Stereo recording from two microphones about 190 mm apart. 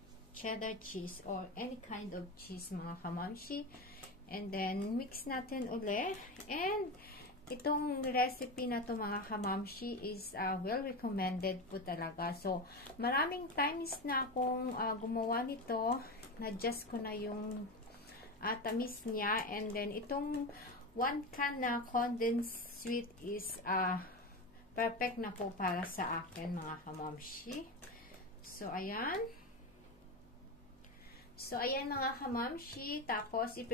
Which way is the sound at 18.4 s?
50° left (ahead or behind).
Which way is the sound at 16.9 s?
50° left (ahead or behind).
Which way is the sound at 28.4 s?
50° left (ahead or behind).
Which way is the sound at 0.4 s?
45° left (ahead or behind).